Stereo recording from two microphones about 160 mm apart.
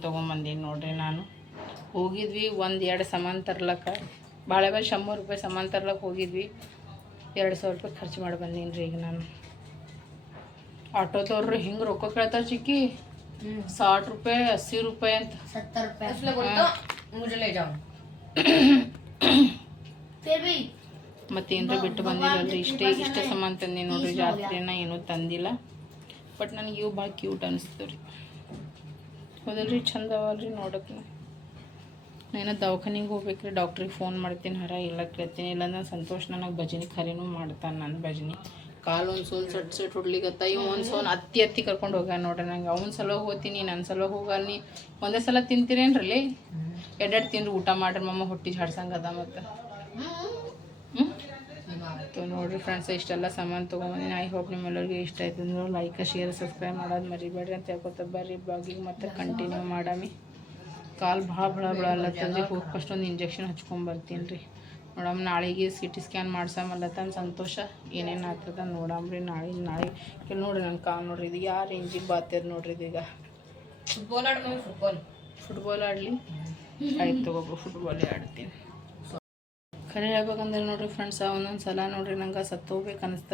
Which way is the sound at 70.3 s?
15° left (ahead or behind).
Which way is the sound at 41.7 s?
Centre (ahead or behind).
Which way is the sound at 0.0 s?
5° right (ahead or behind).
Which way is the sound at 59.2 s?
Centre (ahead or behind).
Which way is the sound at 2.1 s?
Centre (ahead or behind).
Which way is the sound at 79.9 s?
10° right (ahead or behind).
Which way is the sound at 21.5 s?
10° right (ahead or behind).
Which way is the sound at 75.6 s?
15° left (ahead or behind).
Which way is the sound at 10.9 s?
Centre (ahead or behind).